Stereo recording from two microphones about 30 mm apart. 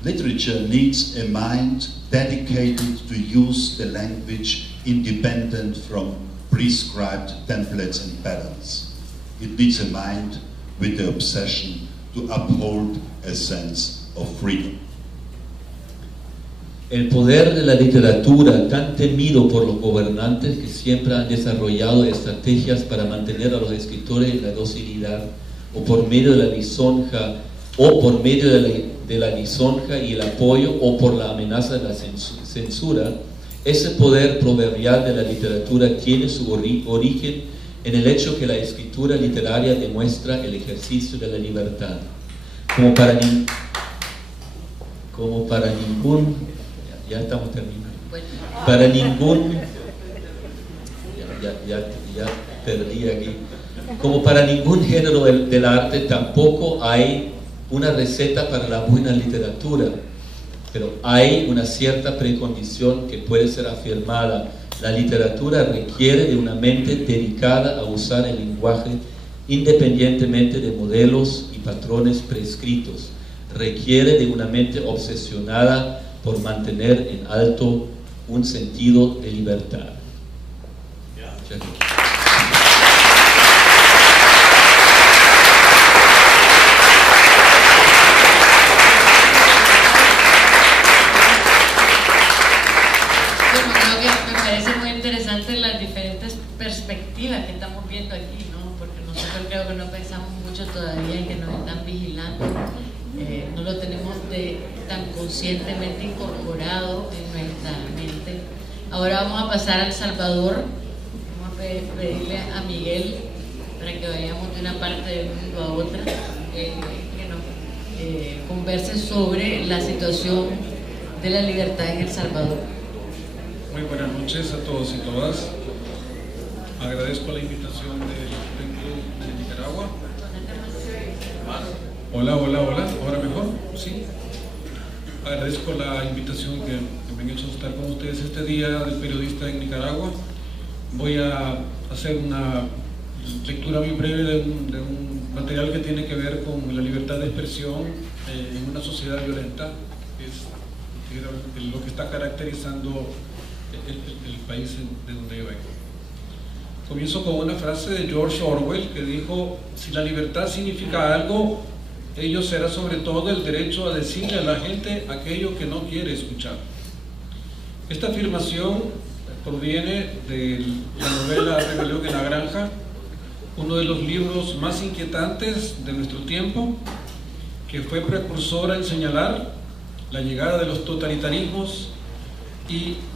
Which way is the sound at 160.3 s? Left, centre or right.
Centre.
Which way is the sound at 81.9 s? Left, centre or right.
Centre.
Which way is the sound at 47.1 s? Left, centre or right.
Centre.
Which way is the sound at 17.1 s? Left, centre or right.
Centre.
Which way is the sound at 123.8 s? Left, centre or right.
Centre.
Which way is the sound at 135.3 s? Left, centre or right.
Centre.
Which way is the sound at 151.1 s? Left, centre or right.
Centre.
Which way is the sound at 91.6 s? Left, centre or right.
Centre.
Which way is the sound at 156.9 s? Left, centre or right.
Centre.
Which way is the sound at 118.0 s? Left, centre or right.
Centre.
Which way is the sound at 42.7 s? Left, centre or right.
Right.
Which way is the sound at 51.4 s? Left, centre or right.
Centre.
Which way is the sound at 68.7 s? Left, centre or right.
Centre.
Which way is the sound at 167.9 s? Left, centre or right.
Centre.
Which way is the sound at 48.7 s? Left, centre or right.
Centre.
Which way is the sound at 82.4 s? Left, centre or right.
Centre.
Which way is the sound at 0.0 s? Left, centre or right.
Centre.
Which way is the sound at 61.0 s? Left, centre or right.
Centre.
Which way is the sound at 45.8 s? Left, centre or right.
Centre.